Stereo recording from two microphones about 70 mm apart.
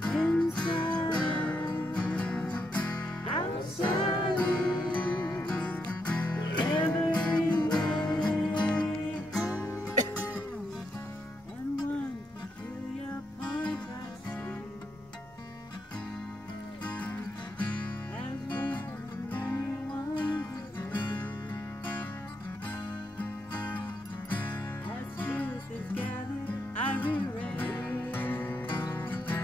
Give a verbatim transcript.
inside, outside, everywhere. And one peculiar point I see, as one of many ones as truth is gathered, I reread.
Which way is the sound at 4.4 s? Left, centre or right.
Centre.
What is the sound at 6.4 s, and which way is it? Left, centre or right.
Music, left.